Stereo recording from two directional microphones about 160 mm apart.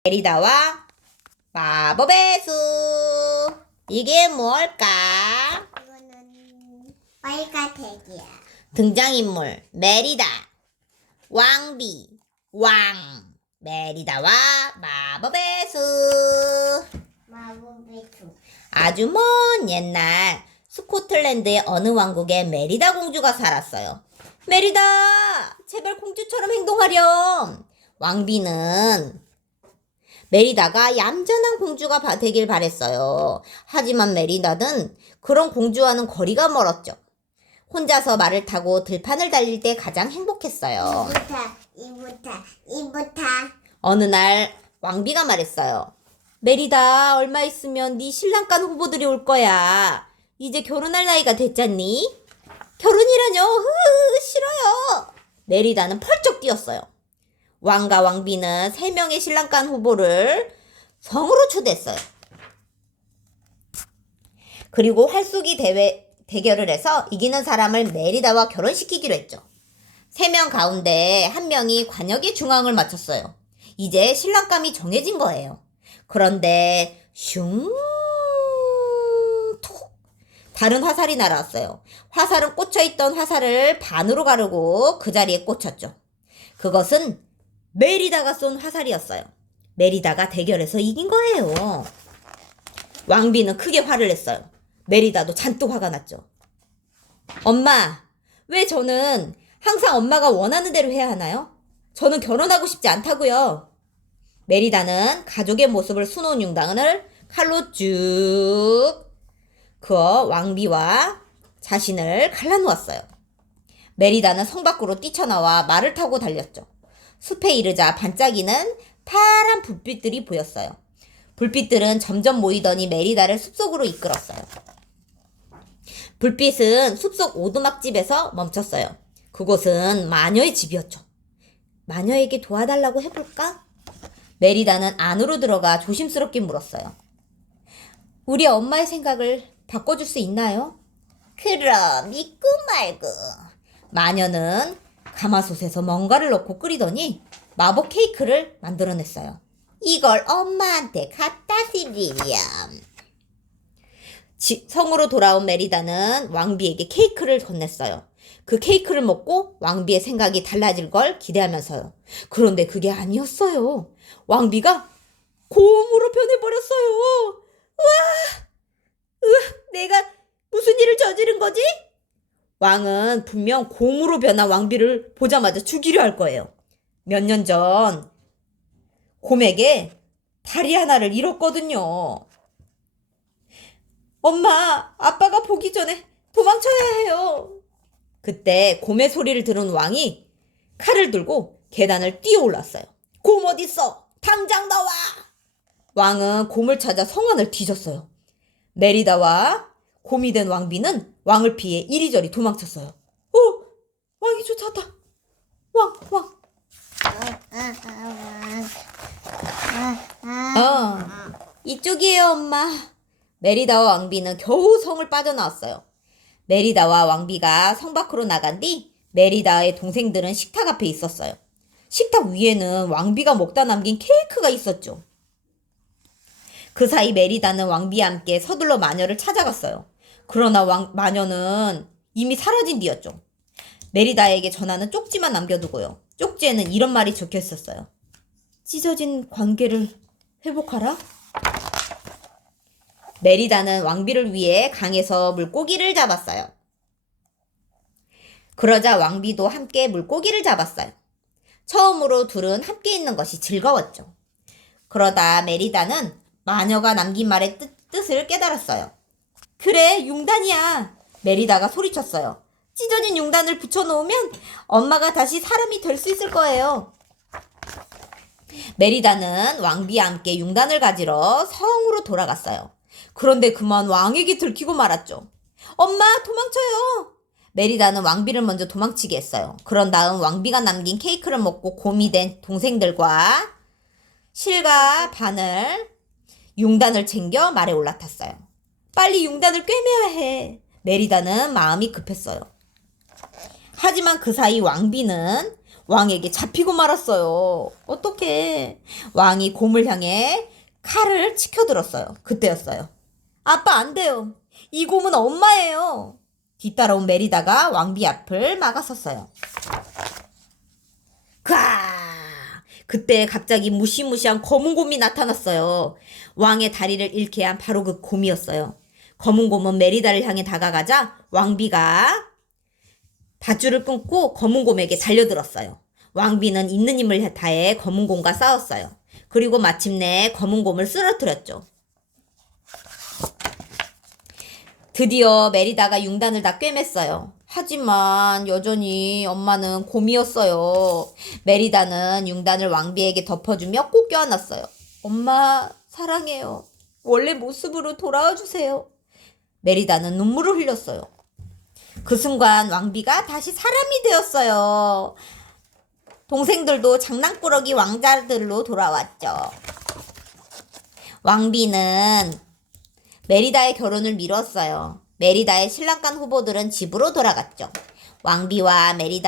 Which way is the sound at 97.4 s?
35° left (ahead or behind).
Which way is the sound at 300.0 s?
25° left (ahead or behind).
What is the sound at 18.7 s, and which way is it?
Speech, 40° left (ahead or behind).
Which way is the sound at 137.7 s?
30° left (ahead or behind).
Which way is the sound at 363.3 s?
30° left (ahead or behind).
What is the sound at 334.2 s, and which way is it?
Speech, 35° left (ahead or behind).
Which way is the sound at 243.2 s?
40° left (ahead or behind).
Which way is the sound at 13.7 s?
40° left (ahead or behind).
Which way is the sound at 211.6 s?
35° left (ahead or behind).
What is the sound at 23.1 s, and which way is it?
A woman's voice, 40° left (ahead or behind).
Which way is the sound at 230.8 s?
40° left (ahead or behind).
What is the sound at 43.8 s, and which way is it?
A woman's voice, 30° left (ahead or behind).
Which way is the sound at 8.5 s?
35° left (ahead or behind).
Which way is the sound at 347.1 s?
30° left (ahead or behind).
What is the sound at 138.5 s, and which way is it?
A woman's voice, 30° left (ahead or behind).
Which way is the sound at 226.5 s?
40° left (ahead or behind).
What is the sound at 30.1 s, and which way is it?
A woman's voice, 30° left (ahead or behind).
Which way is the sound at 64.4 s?
15° left (ahead or behind).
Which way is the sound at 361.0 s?
30° left (ahead or behind).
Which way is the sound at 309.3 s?
15° left (ahead or behind).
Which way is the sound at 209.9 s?
15° right (ahead or behind).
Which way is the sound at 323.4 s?
50° left (ahead or behind).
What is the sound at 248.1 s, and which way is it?
A woman's voice, 40° left (ahead or behind).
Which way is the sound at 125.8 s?
35° left (ahead or behind).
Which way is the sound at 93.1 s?
40° left (ahead or behind).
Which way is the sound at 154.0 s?
45° left (ahead or behind).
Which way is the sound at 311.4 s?
45° left (ahead or behind).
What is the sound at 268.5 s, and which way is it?
A woman's voice, 35° left (ahead or behind).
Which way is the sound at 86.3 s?
35° left (ahead or behind).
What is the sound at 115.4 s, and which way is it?
A woman's voice, 35° left (ahead or behind).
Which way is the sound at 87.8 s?
40° left (ahead or behind).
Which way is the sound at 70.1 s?
35° left (ahead or behind).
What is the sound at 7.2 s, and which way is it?
A child's voice, 20° left (ahead or behind).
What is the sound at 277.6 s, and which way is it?
A woman's voice, 30° left (ahead or behind).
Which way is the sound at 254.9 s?
35° left (ahead or behind).